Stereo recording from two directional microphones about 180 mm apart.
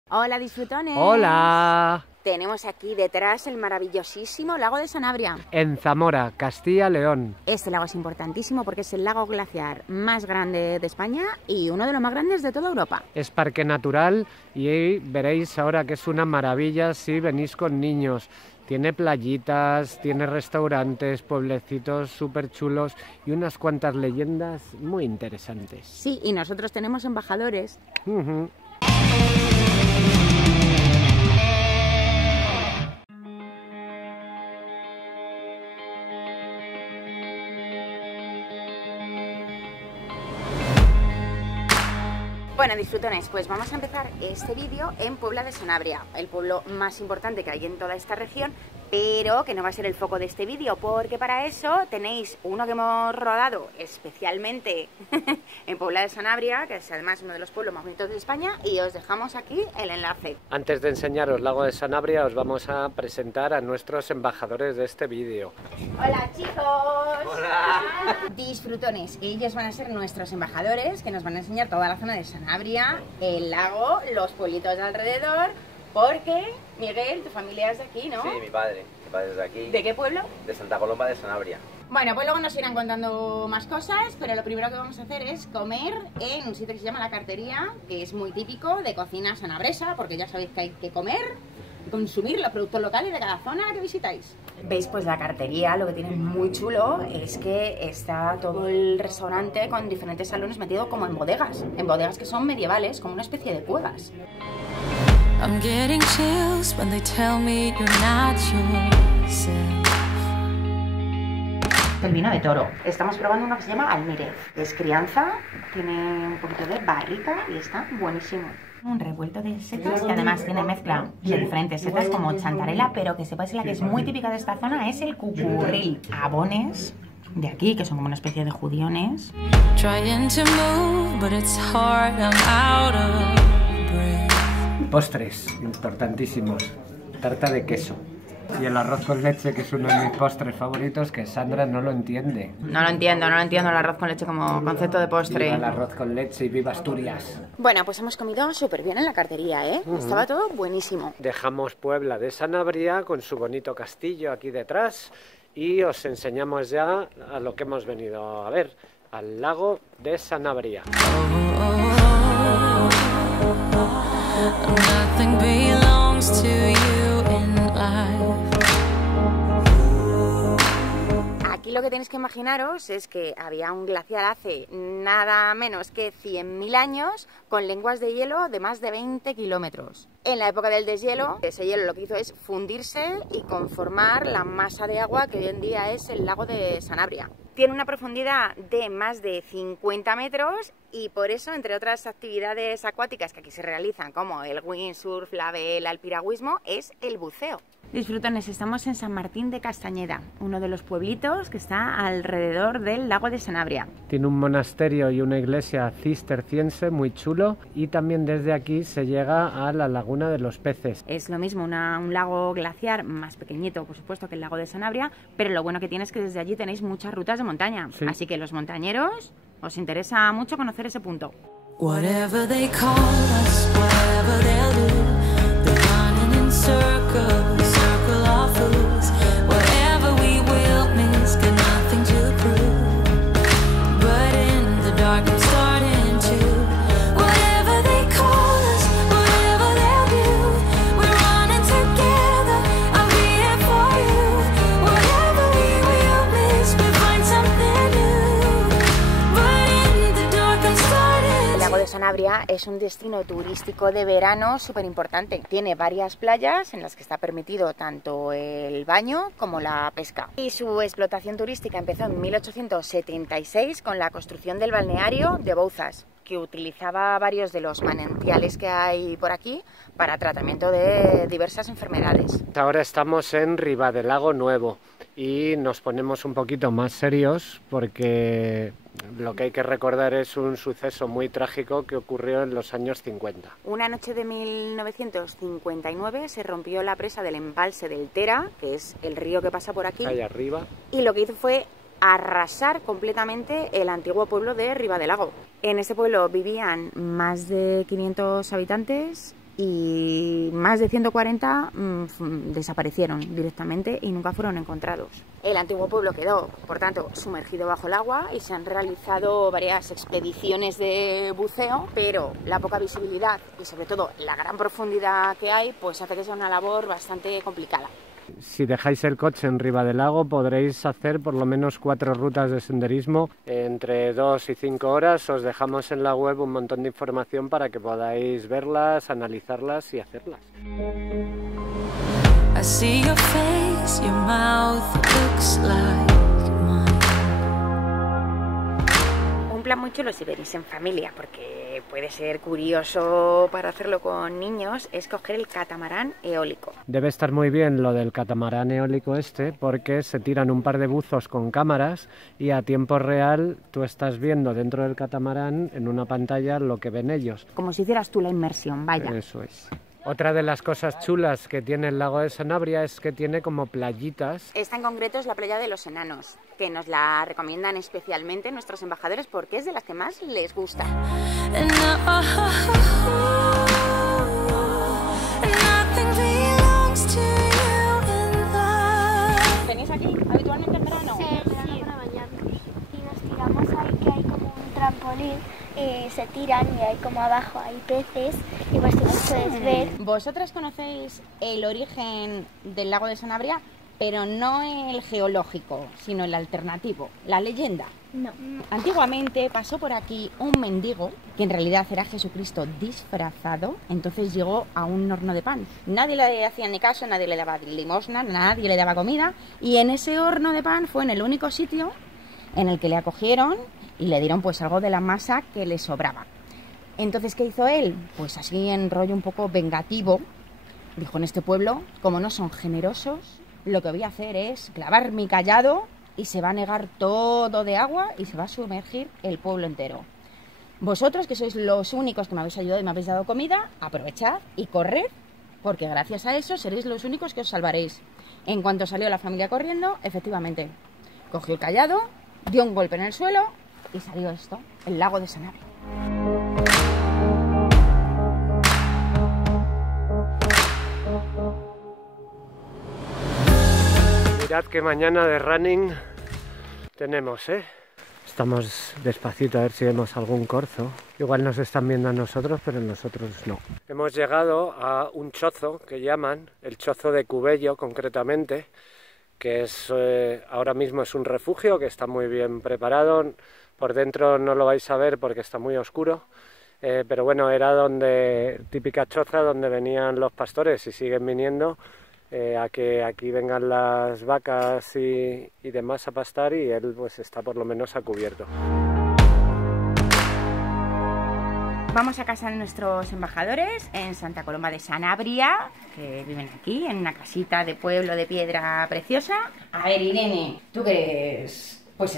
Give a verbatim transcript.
Hola, disfrutones. Hola. Tenemos aquí detrás el maravillosísimo lago de Sanabria. En Zamora, Castilla y León. Este lago es importantísimo porque es el lago glaciar más grande de España y uno de los más grandes de toda Europa. Es parque natural y veréis ahora que es una maravilla si venís con niños. Tiene playitas, tiene restaurantes, pueblecitos súper chulos y unas cuantas leyendas muy interesantes. Sí, y nosotros tenemos embajadores. Uh-huh. Bueno, disfrutones, pues vamos a empezar este vídeo en Puebla de Sanabria, el pueblo más importante que hay en toda esta región, pero que no va a ser el foco de este vídeo, porque para eso tenéis uno que hemos rodado especialmente en Puebla de Sanabria, que es además uno de los pueblos más bonitos de España, y os dejamos aquí el enlace. Antes de enseñaros el lago de Sanabria, os vamos a presentar a nuestros embajadores de este vídeo. ¡Hola, chicos! ¡Hola! Disfrutones, ellos van a ser nuestros embajadores, que nos van a enseñar toda la zona de Sanabria, el lago, los pueblitos de alrededor, porque, Miguel, tu familia es de aquí, ¿no? Sí, mi padre, mi padre es de aquí. ¿De qué pueblo? De Santa Coloma de Sanabria. Bueno, pues luego nos irán contando más cosas, pero lo primero que vamos a hacer es comer en un sitio que se llama La Cartería, que es muy típico de cocina sanabresa, porque ya sabéis que hay que comer, consumir los productos locales de cada zona que visitáis. Veis, pues La Cartería lo que tiene muy chulo es que está todo el restaurante con diferentes salones metido como en bodegas, en bodegas que son medievales, como una especie de cuevas. I'm getting chills when they tell me you're not yourself. El vino de toro. Estamos probando uno que se llama Almirez. Es crianza, tiene un poquito de barrica y está buenísimo. Un revuelto de setas que además tiene mezcla de diferentes setas como chantarela, pero que sepáis la que es muy típica de esta zona es el cucurril. Abones de aquí, que son como una especie de judiones. Postres, importantísimos. Tarta de queso. Y el arroz con leche, que es uno de mis postres favoritos, que Sandra no lo entiende. No lo entiendo, no lo entiendo el arroz con leche como concepto de postre. Viva el arroz con leche y viva Asturias. Bueno, pues hemos comido súper bien en La Cartería, ¿eh? Uh-huh. Estaba todo buenísimo. Dejamos Puebla de Sanabria con su bonito castillo aquí detrás y os enseñamos ya a lo que hemos venido a ver, al lago de Sanabria. Nothing belongs to you in life. Aquí lo que tenéis que imaginaros es que había un glaciar hace nada menos que cien mil años con lenguas de hielo de más de veinte kilómetros. En la época del deshielo, ese hielo lo que hizo es fundirse y conformar la masa de agua que hoy en día es el lago de Sanabria. Tiene una profundidad de más de cincuenta metros y por eso, entre otras actividades acuáticas que aquí se realizan, como el windsurf, la vela, el piragüismo, es el buceo. Disfrutones, estamos en San Martín de Castañeda, uno de los pueblitos que está alrededor del lago de Sanabria. Tiene un monasterio y una iglesia cisterciense muy chulo y también desde aquí se llega a la Laguna de los Peces. Es lo mismo, una, un lago glaciar más pequeñito, por supuesto, que el lago de Sanabria, pero lo bueno que tiene es que desde allí tenéis muchas rutas de montaña, sí. Así que los montañeros os interesa mucho conocer ese punto. Whatever they call us, whatever they'll do, they're running in circles. Sanabria es un destino turístico de verano súper importante. Tiene varias playas en que está permitido tanto el baño como la pesca. Y su explotación turística empezó en mil ochocientos setenta y seis con la construcción del balneario de Bouzas, que utilizaba varios de los manantiales que hay por aquí para tratamiento de diversas enfermedades. Ahora estamos en Ribadelago Nuevo y nos ponemos un poquito más serios porque lo que hay que recordar es un suceso muy trágico que ocurrió en los años cincuenta. Una noche de mil novecientos cincuenta y nueve se rompió la presa del embalse del Tera, que es el río que pasa por aquí. Ahí arriba. Y lo que hizo fue arrasar completamente el antiguo pueblo de Ribadelago. En este pueblo vivían más de quinientos habitantes y más de ciento cuarenta mmm, desaparecieron directamente y nunca fueron encontrados. El antiguo pueblo quedó, por tanto, sumergido bajo el agua y se han realizado varias expediciones de buceo, pero la poca visibilidad y sobre todo la gran profundidad que hay, pues hace que sea una labor bastante complicada. Si dejáis el coche en Ribadelago podréis hacer por lo menos cuatro rutas de senderismo entre dos y cinco horas. Os dejamos en la web un montón de información para que podáis verlas, analizarlas y hacerlas. I see your face, your mouth looks like mine. Un plan muy chulo si venís en familia, porque puede ser curioso para hacerlo con niños, es coger el catamarán eólico. Debe estar muy bien lo del catamarán eólico este, porque se tiran un par de buzos con cámaras y a tiempo real tú estás viendo dentro del catamarán en una pantalla lo que ven ellos. Como si hicieras tú la inmersión, vaya. Eso es. Otra de las cosas chulas que tiene el lago de Sanabria es que tiene como playitas. Esta en concreto es la playa de los Enanos, que nos la recomiendan especialmente nuestros embajadores porque es de las que más les gusta. ¿Venís aquí habitualmente en verano? Sí, en verano para bañarnos. Y nos tiramos ahí, que hay como un trampolín. Y se tiran y hay como abajo hay peces y pues tú los puedes ver. Vosotras conocéis el origen del lago de Sanabria, pero no el geológico, sino el alternativo, la leyenda. No. Antiguamente pasó por aquí un mendigo, que en realidad era Jesucristo disfrazado, entonces llegó a un horno de pan. Nadie le hacía ni caso, nadie le daba limosna, nadie le daba comida, y en ese horno de pan fue en el único sitio en el que le acogieron y le dieron pues algo de la masa que le sobraba. Entonces, ¿qué hizo él? Pues así en rollo un poco vengativo, dijo: en este pueblo, como no son generosos, lo que voy a hacer es clavar mi cayado y se va a negar todo de agua y se va a sumergir el pueblo entero. Vosotros, que sois los únicos que me habéis ayudado y me habéis dado comida, aprovechad y corred, porque gracias a eso seréis los únicos que os salvaréis. En cuanto salió la familia corriendo, efectivamente, cogió el cayado, dio un golpe en el suelo y salió esto, el lago de Sanabria. Mirad qué mañana de running tenemos, ¿eh? Estamos despacito a ver si vemos algún corzo. Igual nos están viendo a nosotros, pero nosotros no. Hemos llegado a un chozo que llaman el Chozo de Cubello, concretamente, que es eh, ahora mismo es un refugio que está muy bien preparado. Por dentro no lo vais a ver porque está muy oscuro, eh, pero bueno, era donde típica choza donde venían los pastores y siguen viniendo eh, a que aquí vengan las vacas y, y demás a pastar, y él pues está por lo menos a cubierto. Vamos a casa de nuestros embajadores en Santa Coloma de Sanabria, que viven aquí en una casita de pueblo de piedra preciosa. A ver, Irene, ¿tú qué eres?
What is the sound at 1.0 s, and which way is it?
Speech, centre (ahead or behind).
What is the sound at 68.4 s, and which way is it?
A woman's voice, 25° left (ahead or behind).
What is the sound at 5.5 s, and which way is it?
Speech, centre (ahead or behind).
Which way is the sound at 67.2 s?
Centre (ahead or behind).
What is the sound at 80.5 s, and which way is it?
Speech, 10° right (ahead or behind).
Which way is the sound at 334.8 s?
Centre (ahead or behind).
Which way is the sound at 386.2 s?
5° right (ahead or behind).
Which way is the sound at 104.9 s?
Centre (ahead or behind).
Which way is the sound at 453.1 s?
Centre (ahead or behind).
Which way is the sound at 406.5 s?
25° left (ahead or behind).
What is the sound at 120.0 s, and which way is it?
Speech, 5° left (ahead or behind).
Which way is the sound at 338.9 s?
Centre (ahead or behind).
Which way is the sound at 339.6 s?
10° left (ahead or behind).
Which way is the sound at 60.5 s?
Centre (ahead or behind).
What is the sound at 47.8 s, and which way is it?
Speech, 10° left (ahead or behind).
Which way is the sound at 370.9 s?
Centre (ahead or behind).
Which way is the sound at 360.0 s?
5° left (ahead or behind).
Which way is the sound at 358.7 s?
15° left (ahead or behind).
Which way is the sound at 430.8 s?
25° left (ahead or behind).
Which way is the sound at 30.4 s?
Centre (ahead or behind).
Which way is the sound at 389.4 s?
35° left (ahead or behind).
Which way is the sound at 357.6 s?
10° left (ahead or behind).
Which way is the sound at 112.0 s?
20° right (ahead or behind).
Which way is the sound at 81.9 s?
20° left (ahead or behind).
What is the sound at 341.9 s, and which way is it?
Speech, 5° left (ahead or behind).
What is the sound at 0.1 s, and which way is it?
Speech, 20° left (ahead or behind).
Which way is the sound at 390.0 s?
25° left (ahead or behind).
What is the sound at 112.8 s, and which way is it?
Speech, 10° right (ahead or behind).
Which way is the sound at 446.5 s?
Centre (ahead or behind).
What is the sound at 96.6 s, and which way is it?
A woman's voice, 20° left (ahead or behind).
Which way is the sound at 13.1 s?
Centre (ahead or behind).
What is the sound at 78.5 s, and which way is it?
Speech, 10° right (ahead or behind).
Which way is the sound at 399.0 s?
30° left (ahead or behind).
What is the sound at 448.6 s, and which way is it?
Music, centre (ahead or behind).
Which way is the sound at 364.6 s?
20° left (ahead or behind).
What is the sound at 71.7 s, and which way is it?
Speech, 20° left (ahead or behind).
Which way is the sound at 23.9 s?
5° left (ahead or behind).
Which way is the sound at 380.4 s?
30° left (ahead or behind).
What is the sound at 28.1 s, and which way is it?
Speech, centre (ahead or behind).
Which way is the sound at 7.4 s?
15° left (ahead or behind).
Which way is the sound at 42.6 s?
15° left (ahead or behind).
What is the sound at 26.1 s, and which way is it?
Speech, 20° left (ahead or behind).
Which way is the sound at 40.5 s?
Centre (ahead or behind).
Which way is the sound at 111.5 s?
Centre (ahead or behind).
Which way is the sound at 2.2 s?
20° left (ahead or behind).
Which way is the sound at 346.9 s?
5° right (ahead or behind).